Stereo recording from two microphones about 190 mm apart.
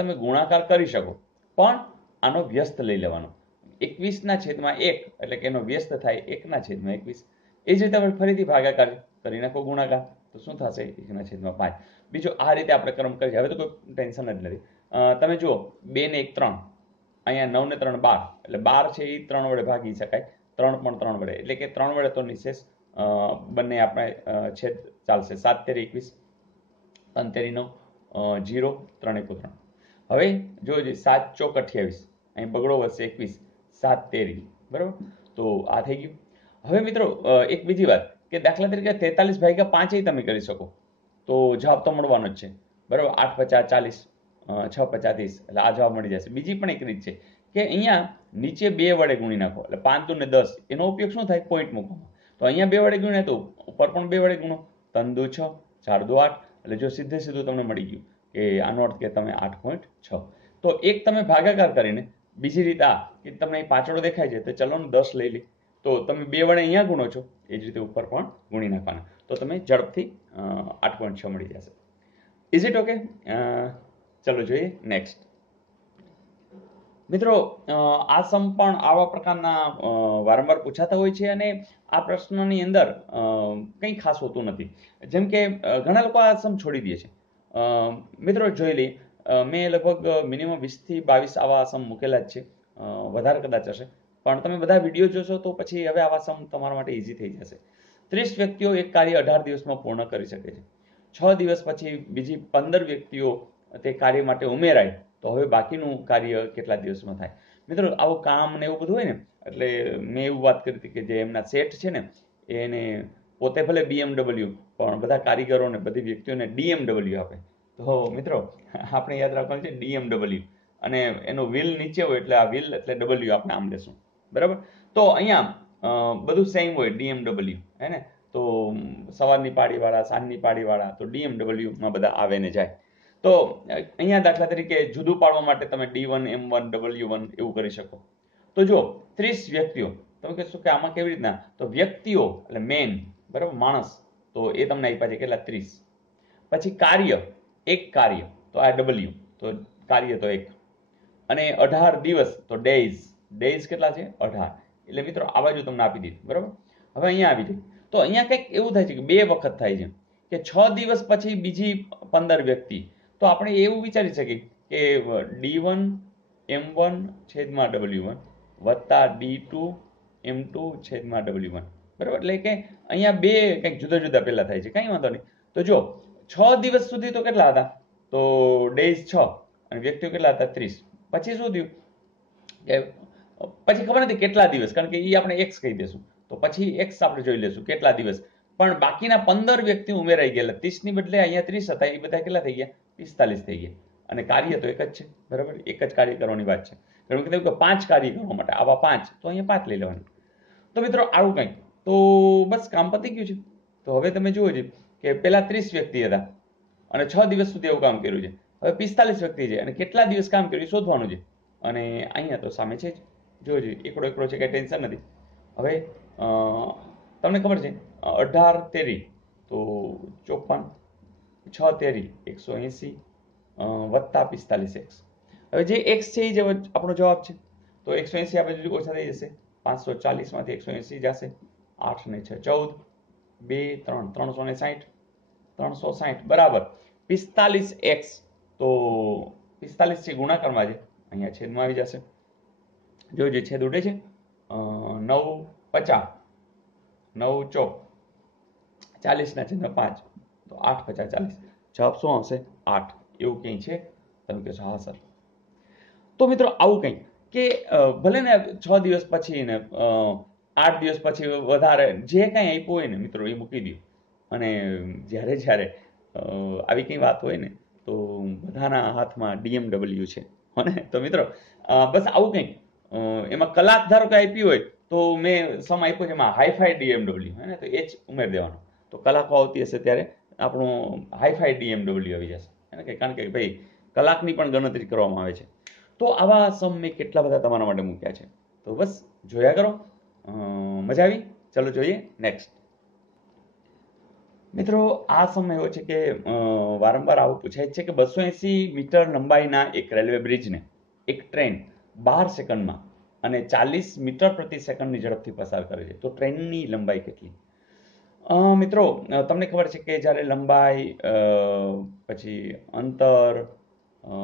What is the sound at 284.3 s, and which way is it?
A man's voice, 50° left (ahead or behind).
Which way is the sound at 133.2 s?
65° left (ahead or behind).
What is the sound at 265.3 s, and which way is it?
Speech, 55° left (ahead or behind).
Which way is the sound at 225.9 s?
40° left (ahead or behind).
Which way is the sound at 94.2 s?
65° left (ahead or behind).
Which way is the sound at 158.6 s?
55° left (ahead or behind).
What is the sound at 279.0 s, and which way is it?
Speech, 45° left (ahead or behind).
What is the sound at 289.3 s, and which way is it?
A man's voice, 70° left (ahead or behind).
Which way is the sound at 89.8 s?
65° left (ahead or behind).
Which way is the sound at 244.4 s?
65° left (ahead or behind).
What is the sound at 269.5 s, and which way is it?
Speech, 45° left (ahead or behind).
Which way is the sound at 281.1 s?
65° left (ahead or behind).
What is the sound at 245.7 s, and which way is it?
Speech, 65° left (ahead or behind).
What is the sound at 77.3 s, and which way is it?
Speech, 60° left (ahead or behind).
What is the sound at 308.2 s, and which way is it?
Speech, 65° left (ahead or behind).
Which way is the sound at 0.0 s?
65° left (ahead or behind).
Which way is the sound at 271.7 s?
60° left (ahead or behind).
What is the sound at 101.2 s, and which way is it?
Speech, 60° left (ahead or behind).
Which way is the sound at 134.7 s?
60° left (ahead or behind).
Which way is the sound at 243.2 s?
85° left.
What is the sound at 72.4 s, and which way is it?
Speech, 80° left.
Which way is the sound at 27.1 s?
70° left (ahead or behind).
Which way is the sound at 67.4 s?
70° left (ahead or behind).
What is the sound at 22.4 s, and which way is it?
Speech, 65° left (ahead or behind).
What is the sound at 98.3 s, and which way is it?
Speech, 80° left.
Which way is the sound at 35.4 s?
65° left (ahead or behind).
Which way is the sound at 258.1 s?
85° left.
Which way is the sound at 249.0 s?
70° left (ahead or behind).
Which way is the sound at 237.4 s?
45° left (ahead or behind).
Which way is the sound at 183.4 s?
60° left (ahead or behind).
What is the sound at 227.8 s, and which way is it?
Speech, 65° left (ahead or behind).